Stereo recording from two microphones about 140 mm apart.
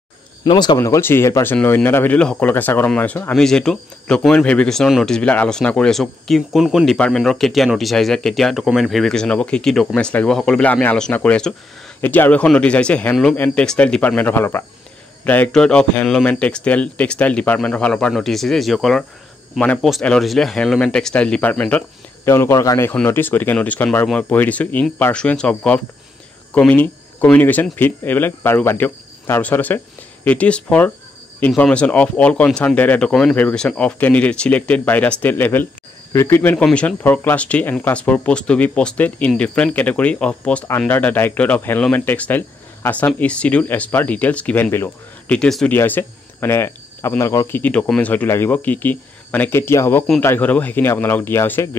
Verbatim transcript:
নমস্কাৰ বন্ধুসকল, চি হেল্পাৰ চেনেলৰ অন্য এটা ভিডিঅ'লৈ সকলোকে স্বাগতম জনাইছোঁ। আমি যেহেতু ডকুমেণ্ট ভেৰিফিকেশ্যনৰ নটিছবিলাক আলোচনা কৰি আছোঁ, কি কোন কোন ডিপাৰ্টমেণ্টৰ কেতিয়া নটিছ আহিছে, কেতিয়া ডকুমেণ্ট ভেৰিফিকেশ্যন হ'ব, কি কি ডকুমেণ্টছ লাগিব, সকলোবিলাক আমি আলোচনা কৰি আছোঁ। এতিয়া আৰু এখন নটিছ আহিছে হেণ্ডলুম এণ্ড টেক্সটাইল ডিপাৰ্টমেণ্টৰ ফালৰ পৰা। Directorate of handloom and textile textile ডিপাৰ্টমেণ্টৰ ফালৰ পৰা নটিছ দিছে, যিসকলৰ মানে পোষ্ট এলট হৈছিলে হেণ্ডলুম এণ্ড টেক্সটাইল ডিপাৰ্টমেণ্টত, তেওঁলোকৰ কাৰণে এখন নটিছ। গতিকে নটিছখন বাৰু মই পঢ়ি দিছোঁ। In পাৰ্চুৱেঞ্চ of gov কমিউনি communication feed, এইবিলাক বাৰু বাদ দিয়ক। তাৰপিছত আছে it is for information of all concerned that a document verification of candidate selected by the state level recruitment commission for class three and class four post to be posted in different category of post under the Directorate of Handloom and Textile Assam is scheduled as per details given below. Details to dia ase mane apnalokor ki ki documents hoitu lagibo, ki ki mane ketia hobo, kun tarikhot hobo, hekhini apnalok dia ase।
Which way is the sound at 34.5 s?
10° left (ahead or behind).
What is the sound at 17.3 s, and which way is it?
Speech, 10° left (ahead or behind).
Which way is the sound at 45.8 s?
15° left (ahead or behind).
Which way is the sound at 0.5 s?
30° left (ahead or behind).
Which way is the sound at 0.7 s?
20° left (ahead or behind).